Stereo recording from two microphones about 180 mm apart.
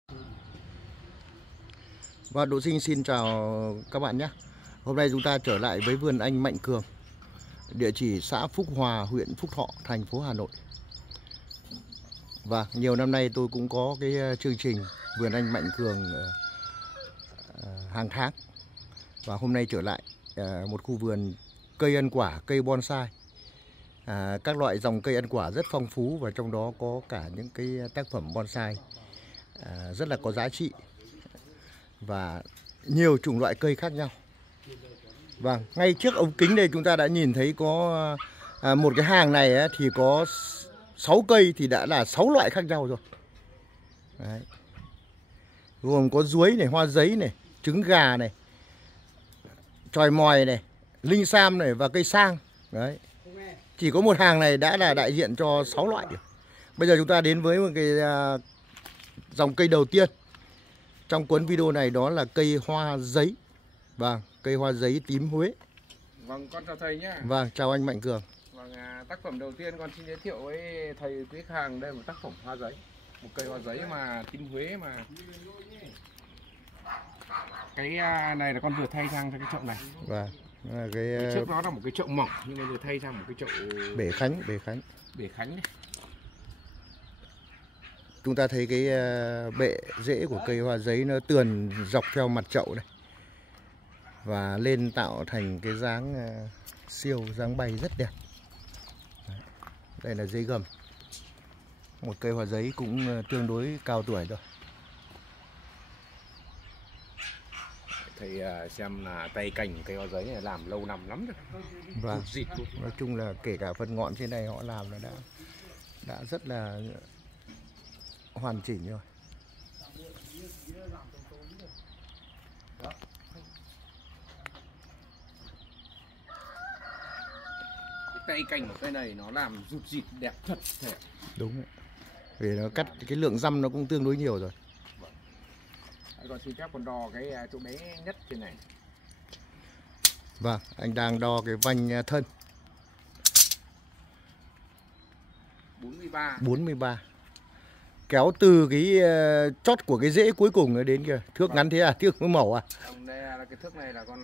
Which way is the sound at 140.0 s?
Centre (ahead or behind).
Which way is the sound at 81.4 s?
45° right (ahead or behind).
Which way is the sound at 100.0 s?
10° right (ahead or behind).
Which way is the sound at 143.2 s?
Centre (ahead or behind).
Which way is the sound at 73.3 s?
25° right (ahead or behind).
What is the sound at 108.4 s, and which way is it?
Speech, 10° left (ahead or behind).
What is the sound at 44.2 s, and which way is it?
Chicken, 10° right (ahead or behind).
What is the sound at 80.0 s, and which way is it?
Speech, 5° right (ahead or behind).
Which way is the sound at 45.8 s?
10° right (ahead or behind).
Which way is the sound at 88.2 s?
5° right (ahead or behind).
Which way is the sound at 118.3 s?
15° right (ahead or behind).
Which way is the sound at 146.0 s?
5° left (ahead or behind).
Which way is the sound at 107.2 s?
40° right (ahead or behind).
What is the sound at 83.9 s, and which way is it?
Speech, 5° right (ahead or behind).